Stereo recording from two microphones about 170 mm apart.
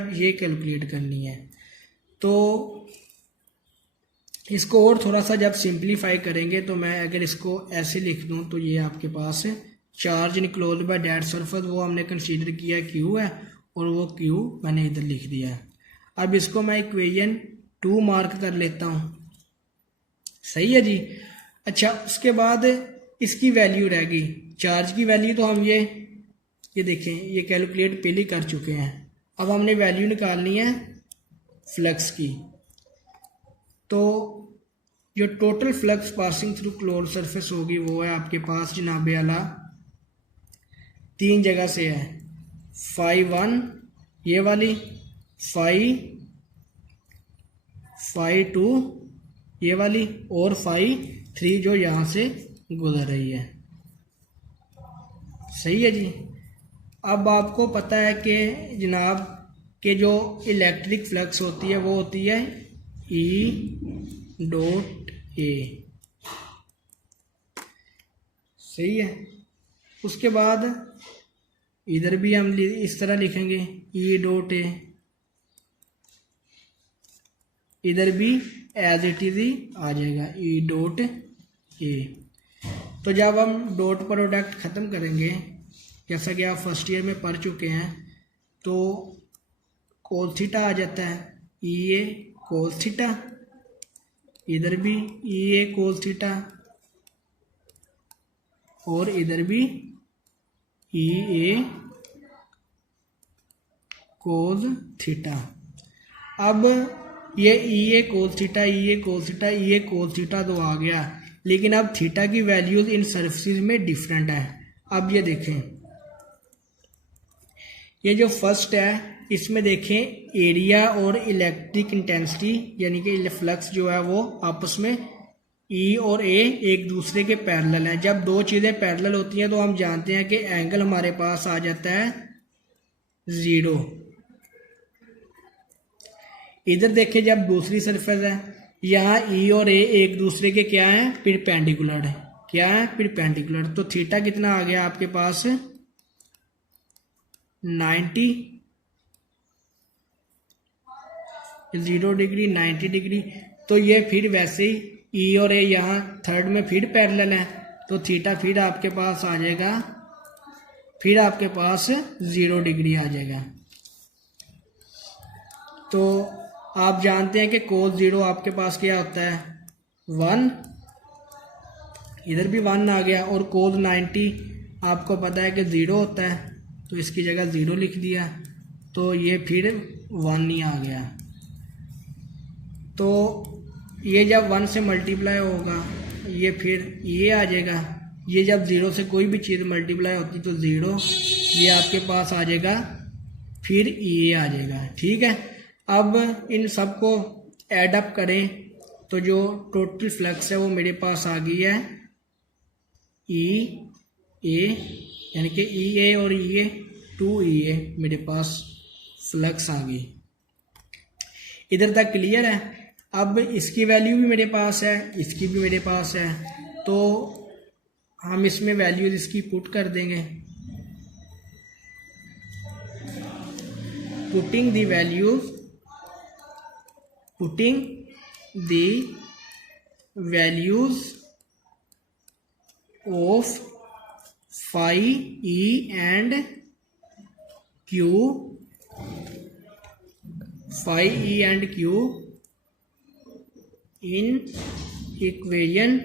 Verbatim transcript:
ये कैलकुलेट करनी है। तो इसको और थोड़ा सा जब सिंप्लीफाई करेंगे तो मैं अगर इसको ऐसे लिख दूं तो ये आपके पास charge enclosed by that surface वो हमने कंसीडर किया क्यू है और वो क्यू मैंने इधर लिख दिया है। अब इसको मैं इक्वेशन टू मार्क कर लेता हूँ, सही है जी। अच्छा, उसके बाद इसकी वैल्यू रह गई, चार्ज की वैल्यू तो हम ये ये देखें ये कैलकुलेट पहले कर चुके हैं। अब हमने वैल्यू निकालनी है फ्लक्स की। तो जो total flux passing through close surface होगी वो है आपके पास जनाब आला तीन जगह से है, फाइव वन ये वाली, फाइव फाइव टू ये वाली और फाइव थ्री जो यहाँ से गुजर रही है, सही है जी। अब आपको पता है कि जनाब के जो इलेक्ट्रिक फ्लक्स होती है वो होती है ई डॉट ए, सही है। उसके बाद इधर भी हम इस तरह लिखेंगे ई डॉट ए, इधर भी एज इट इज ही आ जाएगा ई डॉट ए। तो जब हम डॉट प्रोडक्ट ख़त्म करेंगे जैसा कि आप फर्स्ट ईयर में पढ़ चुके हैं तो कोस थीटा आ जाता है ई ए कोस थीटा, इधर भी ई ए कोस थीटा और इधर भी ई ए कोस थीटा। अब ये ई ए कोस थीटा ई ए कोस थीटा ई ए कोस थीटा तो आ गया, लेकिन अब थीटा की वैल्यूज इन सरफेसेस में डिफरेंट है। अब ये देखें, ये जो फर्स्ट है इसमें देखें एरिया और इलेक्ट्रिक इंटेंसिटी यानी कि फ्लक्स जो है वो आपस में ई और ए एक दूसरे के पैरेलल हैं। जब दो चीज़ें पैरेलल होती हैं तो हम जानते हैं कि एंगल हमारे पास आ जाता है ज़ीरो। इधर देखें जब दूसरी सरफेस है यहाँ ई और ए एक दूसरे के क्या हैं परपेंडिकुलर है, क्या है परपेंडिकुलर। तो थीटा कितना आ गया आपके पास ninety, zero degree ninety degree. तो ये फिर वैसे ही ई और ए यहाँ थर्ड में फिर पैरेलल है तो थीटा फिर आपके पास आ जाएगा, फिर आपके पास ज़ीरो डिग्री आ जाएगा। तो आप जानते हैं कि कोस ज़ीरो आपके पास क्या होता है वन, इधर भी वन आ गया, और कोस नाइन्टी आपको पता है कि ज़ीरो होता है तो इसकी जगह ज़ीरो लिख दिया तो ये फिर वन ही आ गया। तो ये जब वन से मल्टीप्लाई होगा ये फिर ये आ जाएगा, ये जब ज़ीरो से कोई भी चीज़ मल्टीप्लाई होती तो ज़ीरो, ये आपके पास आ जाएगा फिर ये आ जाएगा, ठीक है। अब इन सब को ऐड अप करें तो जो टोटल फ्लक्स है वो मेरे पास आ गई है ई ए, यानी कि ई ए और ई ए टू ई ए मेरे पास फ्लक्स आ गई। इधर तक क्लियर है। अब इसकी वैल्यू भी मेरे पास है, इसकी भी मेरे पास है, तो हम इसमें वैल्यूज इसकी पुट कर देंगे। Putting the values putting the values of phi E and Q, phi E and Q in equation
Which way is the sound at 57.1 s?
60° right (ahead or behind).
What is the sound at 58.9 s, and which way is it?
Speech, 55° right (ahead or behind).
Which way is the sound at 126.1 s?
45° right (ahead or behind).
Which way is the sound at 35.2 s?
55° right (ahead or behind).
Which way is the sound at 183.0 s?
70° right (ahead or behind).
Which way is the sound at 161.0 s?
55° right (ahead or behind).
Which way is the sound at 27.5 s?
50° right (ahead or behind).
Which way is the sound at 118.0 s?
50° right (ahead or behind).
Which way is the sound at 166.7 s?
55° right (ahead or behind).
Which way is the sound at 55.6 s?
50° right (ahead or behind).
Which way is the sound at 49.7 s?
50° right (ahead or behind).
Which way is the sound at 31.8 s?
50° right (ahead or behind).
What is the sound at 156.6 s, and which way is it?
A man's voice, 55° right (ahead or behind).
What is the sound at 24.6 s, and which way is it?
Speech, 50° right (ahead or behind).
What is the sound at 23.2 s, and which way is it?
Speech, 15° left (ahead or behind).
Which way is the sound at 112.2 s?
55° right (ahead or behind).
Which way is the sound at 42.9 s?
45° right (ahead or behind).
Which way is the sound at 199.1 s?
65° right (ahead or behind).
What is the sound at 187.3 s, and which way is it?
A man's voice, 55° right (ahead or behind).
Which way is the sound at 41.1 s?
50° right (ahead or behind).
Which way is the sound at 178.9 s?
55° right (ahead or behind).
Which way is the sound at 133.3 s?
55° right (ahead or behind).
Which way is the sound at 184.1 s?
55° right (ahead or behind).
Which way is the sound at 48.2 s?
50° right (ahead or behind).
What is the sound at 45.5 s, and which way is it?
Speech, 50° right (ahead or behind).